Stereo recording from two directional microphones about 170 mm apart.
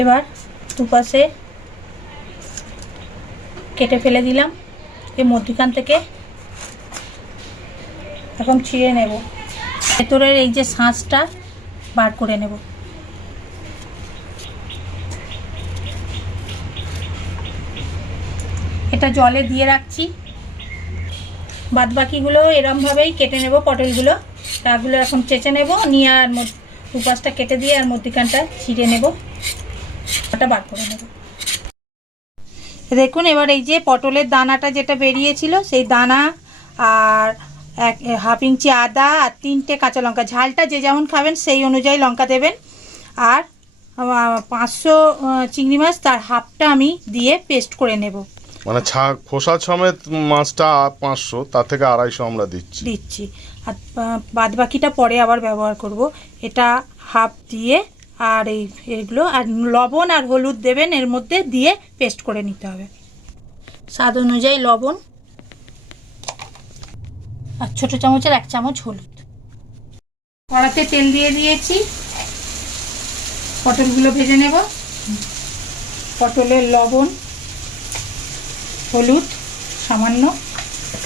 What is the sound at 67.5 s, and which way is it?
A woman's voice, 30° right (ahead or behind).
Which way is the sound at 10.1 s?
20° left (ahead or behind).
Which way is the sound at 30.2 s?
45° left (ahead or behind).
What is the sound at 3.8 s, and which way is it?
Speech, 40° left (ahead or behind).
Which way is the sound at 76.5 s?
50° left (ahead or behind).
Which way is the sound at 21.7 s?
40° left (ahead or behind).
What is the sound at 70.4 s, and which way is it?
Speech, 75° left (ahead or behind).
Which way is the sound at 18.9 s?
25° left (ahead or behind).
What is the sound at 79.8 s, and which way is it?
Speech, 50° left (ahead or behind).